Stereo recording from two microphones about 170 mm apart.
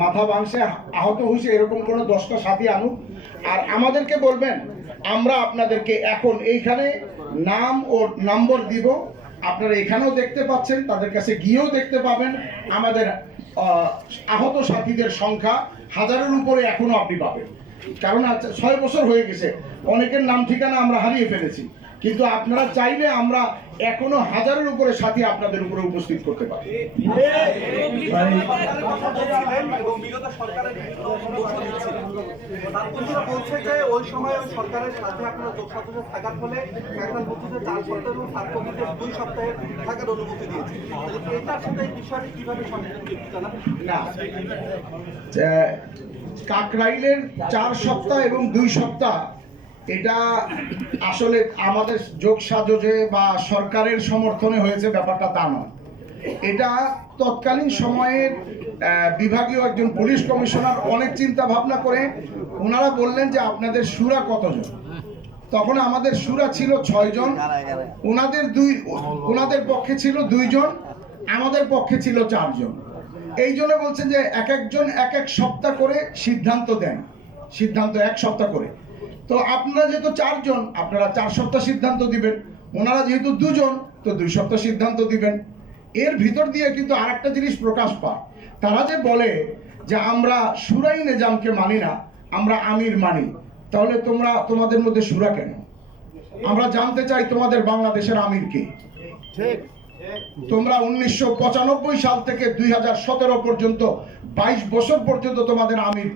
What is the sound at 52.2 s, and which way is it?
A man's voice, 60° right (ahead or behind).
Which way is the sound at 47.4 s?
40° right (ahead or behind).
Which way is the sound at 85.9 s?
65° right (ahead or behind).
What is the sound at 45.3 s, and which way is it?
Speech, 45° right (ahead or behind).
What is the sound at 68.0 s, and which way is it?
A man's voice, 60° right (ahead or behind).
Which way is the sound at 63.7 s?
65° right (ahead or behind).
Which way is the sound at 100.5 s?
60° right (ahead or behind).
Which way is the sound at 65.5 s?
65° right (ahead or behind).